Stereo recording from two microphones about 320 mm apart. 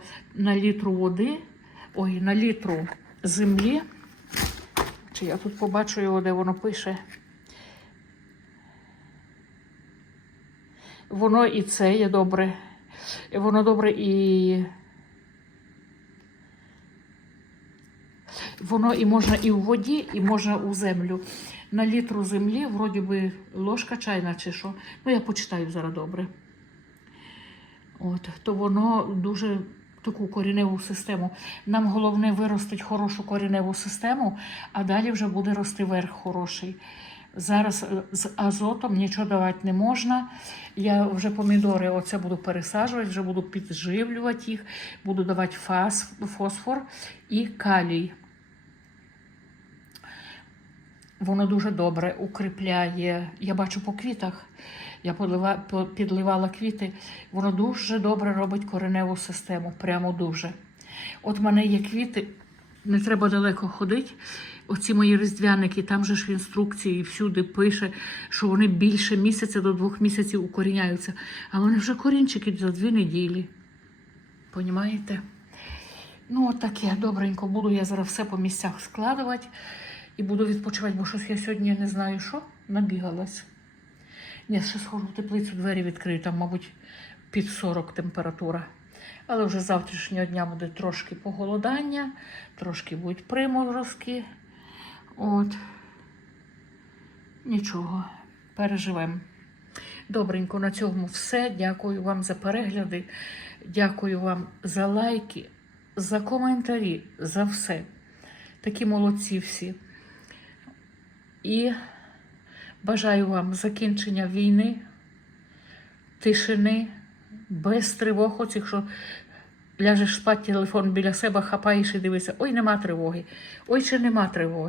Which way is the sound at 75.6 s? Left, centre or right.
Centre.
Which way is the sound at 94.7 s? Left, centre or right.
Centre.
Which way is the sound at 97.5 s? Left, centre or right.
Centre.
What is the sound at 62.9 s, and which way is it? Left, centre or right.
Speech, centre.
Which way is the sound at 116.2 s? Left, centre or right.
Centre.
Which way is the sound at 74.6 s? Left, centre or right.
Centre.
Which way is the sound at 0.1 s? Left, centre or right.
Centre.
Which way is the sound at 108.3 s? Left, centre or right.
Right.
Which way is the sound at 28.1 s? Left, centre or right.
Centre.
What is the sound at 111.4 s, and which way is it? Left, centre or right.
Speech, centre.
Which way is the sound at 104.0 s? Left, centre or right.
Centre.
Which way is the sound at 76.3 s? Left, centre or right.
Centre.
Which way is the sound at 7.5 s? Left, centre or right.
Centre.